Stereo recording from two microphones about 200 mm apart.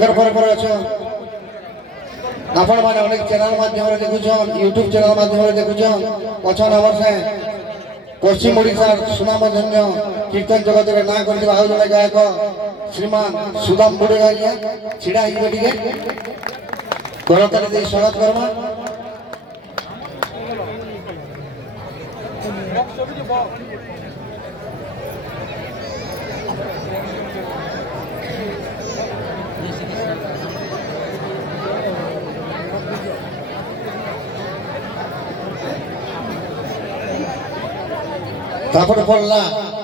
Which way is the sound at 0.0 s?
25° right (ahead or behind).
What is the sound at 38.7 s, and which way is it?
A man's voice, 25° right (ahead or behind).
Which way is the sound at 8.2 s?
25° right (ahead or behind).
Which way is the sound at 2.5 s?
25° right (ahead or behind).